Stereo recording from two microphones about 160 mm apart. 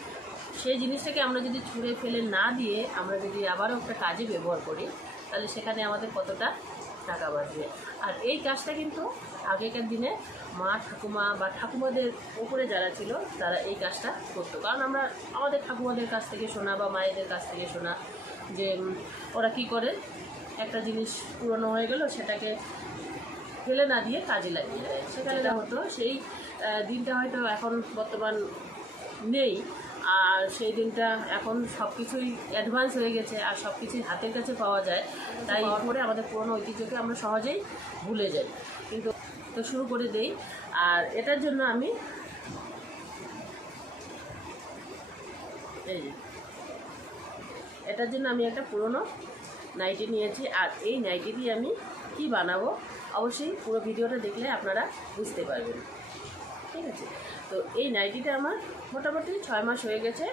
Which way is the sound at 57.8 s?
15° right (ahead or behind).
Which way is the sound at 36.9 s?
10° right (ahead or behind).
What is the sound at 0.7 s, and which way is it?
A woman's voice, 10° right (ahead or behind).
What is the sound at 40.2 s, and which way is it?
A woman's voice, 15° right (ahead or behind).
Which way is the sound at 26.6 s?
15° right (ahead or behind).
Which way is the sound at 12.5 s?
15° right (ahead or behind).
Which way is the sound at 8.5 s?
10° right (ahead or behind).